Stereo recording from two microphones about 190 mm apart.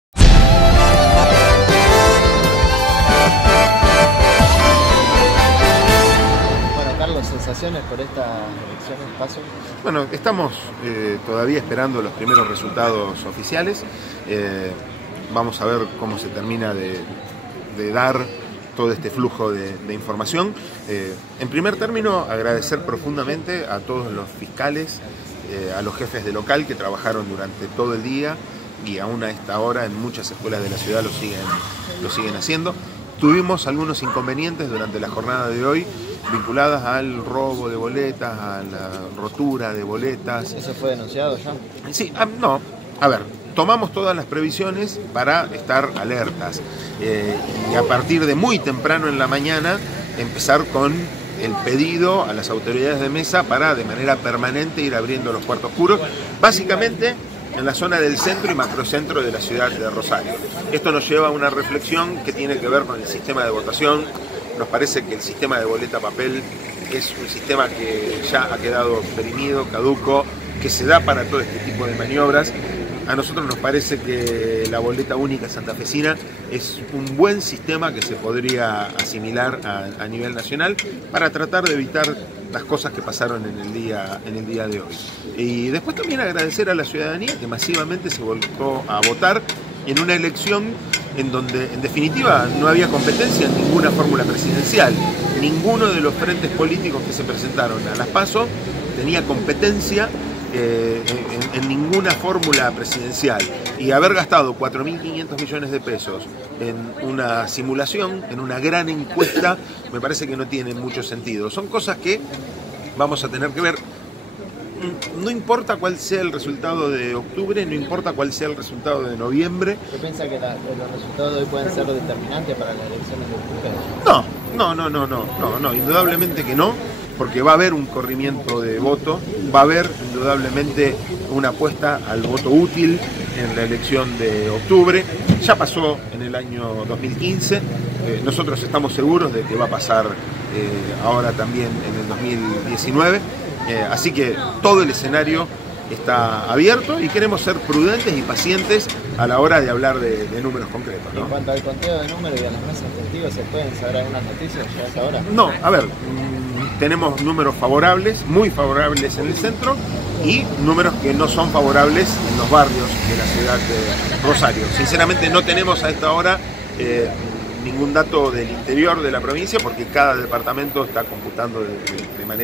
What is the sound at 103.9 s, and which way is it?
Speech, 5° right (ahead or behind).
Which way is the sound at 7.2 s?
30° right (ahead or behind).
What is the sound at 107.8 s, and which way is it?
A man's voice, 5° right (ahead or behind).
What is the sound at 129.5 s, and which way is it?
A man's voice, 10° right (ahead or behind).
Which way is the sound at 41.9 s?
5° right (ahead or behind).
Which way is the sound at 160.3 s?
5° right (ahead or behind).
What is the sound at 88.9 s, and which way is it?
Speech, 5° right (ahead or behind).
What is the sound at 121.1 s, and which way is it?
Speech, 30° right (ahead or behind).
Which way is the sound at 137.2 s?
5° right (ahead or behind).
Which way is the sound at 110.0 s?
5° right (ahead or behind).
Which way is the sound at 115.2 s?
Centre (ahead or behind).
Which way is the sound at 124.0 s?
Centre (ahead or behind).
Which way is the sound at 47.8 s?
5° right (ahead or behind).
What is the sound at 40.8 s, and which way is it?
Speech, 30° right (ahead or behind).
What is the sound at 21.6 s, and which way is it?
A man's voice, 5° right (ahead or behind).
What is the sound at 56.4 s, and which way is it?
Speech, 5° right (ahead or behind).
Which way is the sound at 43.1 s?
5° right (ahead or behind).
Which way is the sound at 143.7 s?
5° right (ahead or behind).